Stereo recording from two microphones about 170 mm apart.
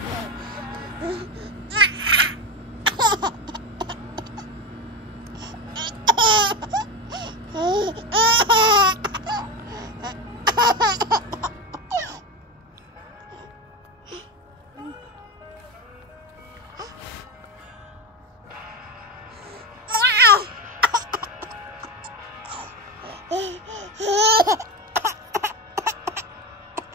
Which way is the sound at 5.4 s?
25° right (ahead or behind).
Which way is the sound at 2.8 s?
25° right (ahead or behind).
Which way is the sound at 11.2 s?
20° left (ahead or behind).